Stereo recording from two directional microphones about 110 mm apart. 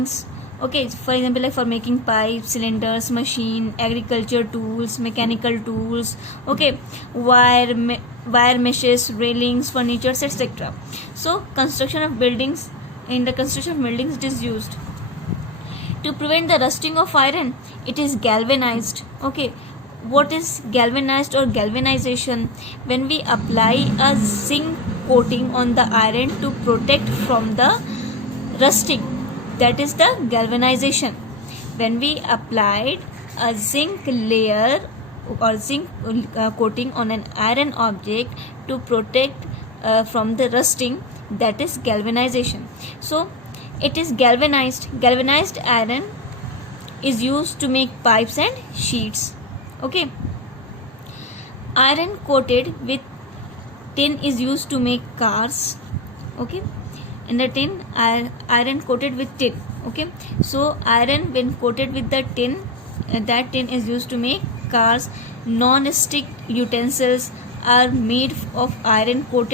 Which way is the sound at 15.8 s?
70° left (ahead or behind).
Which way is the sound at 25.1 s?
90° left.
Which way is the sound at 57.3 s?
90° left.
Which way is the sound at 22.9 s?
70° left (ahead or behind).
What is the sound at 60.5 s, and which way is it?
A woman's voice, 90° left.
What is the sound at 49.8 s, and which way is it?
Speech, 75° left (ahead or behind).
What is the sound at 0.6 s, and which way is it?
A woman's voice, 90° left.